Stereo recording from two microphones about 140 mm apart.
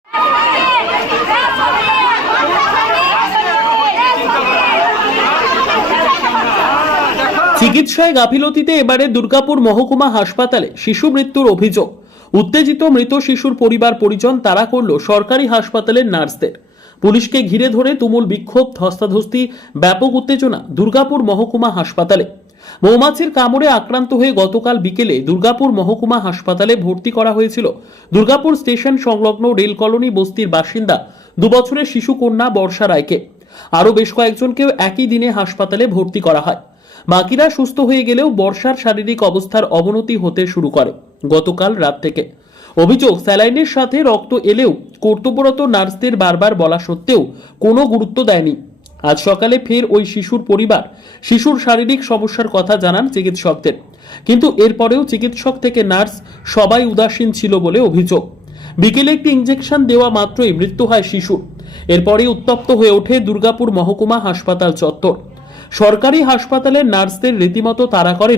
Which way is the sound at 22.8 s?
25° left (ahead or behind).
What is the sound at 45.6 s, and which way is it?
Speech, 25° left (ahead or behind).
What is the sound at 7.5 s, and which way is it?
Speech, 25° left (ahead or behind).